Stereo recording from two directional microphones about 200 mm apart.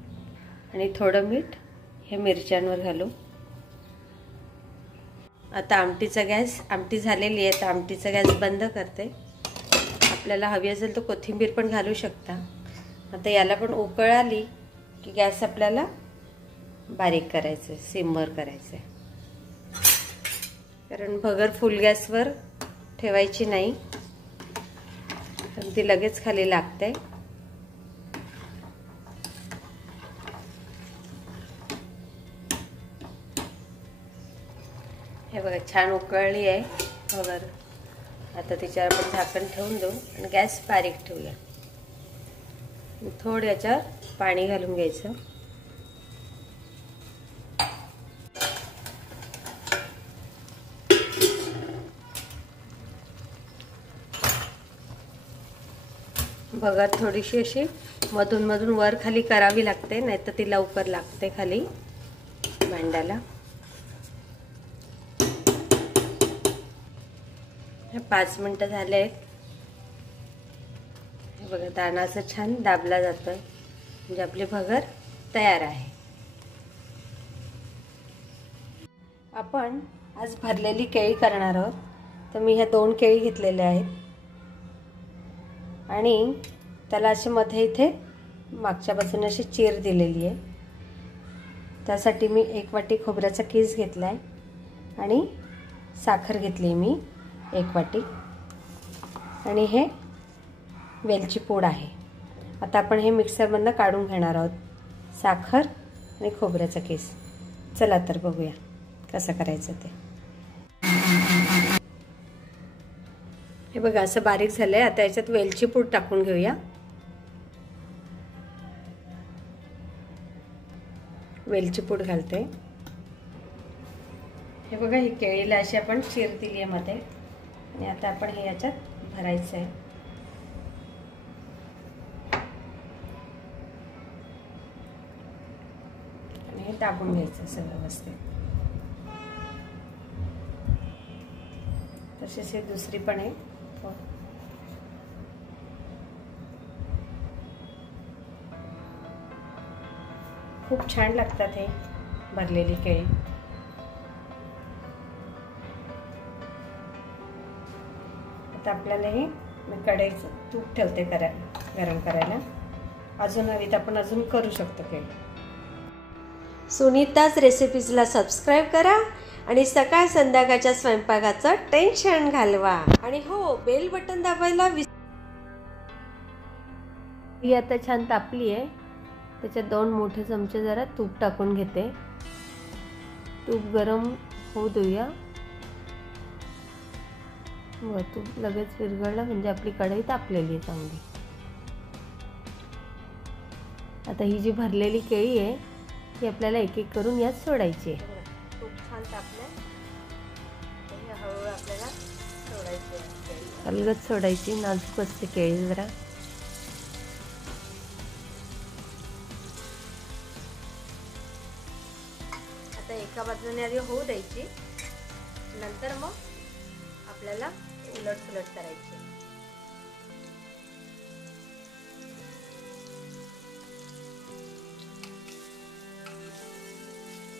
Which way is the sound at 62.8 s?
Centre (ahead or behind).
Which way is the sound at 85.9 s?
10° left (ahead or behind).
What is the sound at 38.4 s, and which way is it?
Dishes, centre (ahead or behind).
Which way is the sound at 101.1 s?
10° left (ahead or behind).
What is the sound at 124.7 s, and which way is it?
A woman's voice, 45° left (ahead or behind).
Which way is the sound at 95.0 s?
10° left (ahead or behind).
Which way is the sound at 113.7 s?
Centre (ahead or behind).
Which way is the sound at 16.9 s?
5° left (ahead or behind).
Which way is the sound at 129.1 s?
35° left (ahead or behind).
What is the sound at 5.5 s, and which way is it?
A woman's voice, centre (ahead or behind).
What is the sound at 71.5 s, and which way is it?
A woman's voice, 5° left (ahead or behind).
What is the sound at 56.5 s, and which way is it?
Speech, centre (ahead or behind).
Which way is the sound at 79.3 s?
5° left (ahead or behind).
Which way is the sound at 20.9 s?
Centre (ahead or behind).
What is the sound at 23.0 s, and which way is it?
Dishes, centre (ahead or behind).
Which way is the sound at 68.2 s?
10° left (ahead or behind).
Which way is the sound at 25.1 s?
5° left (ahead or behind).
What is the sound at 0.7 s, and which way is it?
A woman's voice, 5° left (ahead or behind).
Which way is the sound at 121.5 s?
Centre (ahead or behind).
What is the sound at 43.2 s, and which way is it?
Dishes, centre (ahead or behind).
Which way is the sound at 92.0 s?
10° left (ahead or behind).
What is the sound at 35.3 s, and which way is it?
Dishes, centre (ahead or behind).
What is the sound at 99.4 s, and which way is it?
Speech, 5° left (ahead or behind).